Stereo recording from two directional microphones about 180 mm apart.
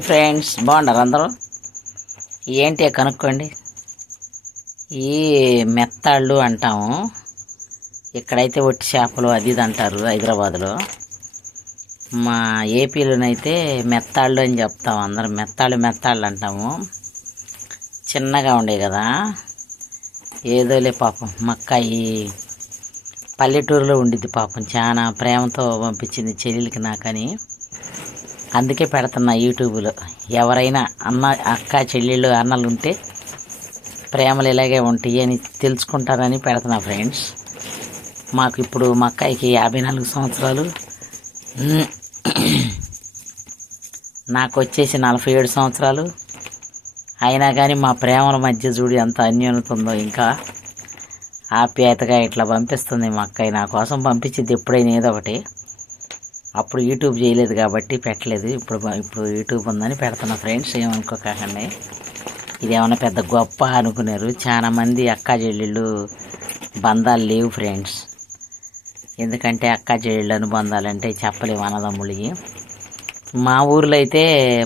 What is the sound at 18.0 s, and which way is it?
Speech, 5° right (ahead or behind).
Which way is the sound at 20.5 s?
5° right (ahead or behind).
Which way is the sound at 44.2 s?
5° right (ahead or behind).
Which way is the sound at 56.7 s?
5° right (ahead or behind).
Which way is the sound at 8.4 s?
Centre (ahead or behind).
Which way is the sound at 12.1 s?
5° right (ahead or behind).